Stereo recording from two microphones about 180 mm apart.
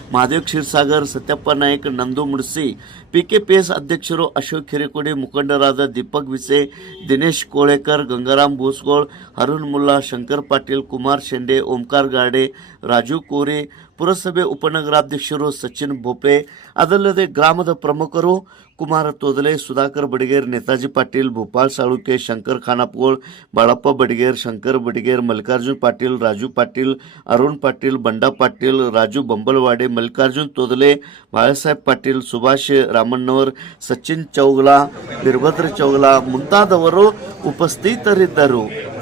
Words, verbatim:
ಮಹಾದೇವ್ ಕ್ಷೀರಸಾಗರ್, ಸತ್ಯಪ್ಪ ನಾಯಕ್, ನಂದು ಮುಡ್ಸಿ, ಪಿಕೆಪಿಎಸ್ ಅಧ್ಯಕ್ಷರು ಅಶೋಕ್ ಹಿರೇಕೊಡಿ, ಮುಖಂಡರಾದ ದೀಪಕ್ ವಿಸೆ, ದಿನೇಶ್ ಕೋಳೇಕರ್, ಗಂಗಾರಾಮ್ ಭೂಸ್ಗೋಳ್, ಅರುಣ್ ಮುಲ್ಲಾ, ಶಂಕರ್ ಪಾಟೀಲ್, ಕುಮಾರ್ ಶೆಂಡೆ, ಓಂಕಾರ್ ಗಾಡೆ, ರಾಜು ಕೋರೆ, ಪುರಸಭೆ ಉಪನಗರಾಧ್ಯಕ್ಷರು ಸಚಿನ್ ಭೋಪೆ, ಅದಲ್ಲದೆ ಗ್ರಾಮದ ಪ್ರಮುಖರು ಕುಮಾರ ತೋದಲೆ, ಸುಧಾಕರ್ ಬಡಿಗೇರ್, ನೇತಾಜಿ ಪಾಟೀಲ್, ಭೂಪಾಲ್ ಸಾಳುಕೆ, ಶಂಕರ್ ಖಾನಾಪ್ಗೋಳ್, ಬಾಳಪ್ಪ ಬಡಿಗೇರ್, ಶಂಕರ್ ಬಡಿಗೇರ್, ಮಲ್ಲಿಕಾರ್ಜುನ್ ಪಾಟೀಲ್, ರಾಜು ಪಾಟೀಲ್, ಅರುಣ್ ಪಾಟೀಲ್, ಬಂಡಾ ಪಾಟೀಲ್, ರಾಜು ಬಂಬಲವಾಡೆ, ಮಲ್ಲಿಕಾರ್ಜುನ್ ತೋದಲೆ, ಬಾಳಾಸಾಹೇಬ್ ಪಾಟೀಲ್, ಸುಭಾಷ್ ರಾಮಣ್ಣವರ್, ಸಚಿನ್ ಚೌಗಲಾ, ವೀರಭದ್ರ ಚೌಗಲಾ ಮುಂತಾದವರು ಉಪಸ್ಥಿತರಿದ್ದರು.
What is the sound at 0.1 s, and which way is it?
Speech, 25° right (ahead or behind).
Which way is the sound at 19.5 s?
25° right (ahead or behind).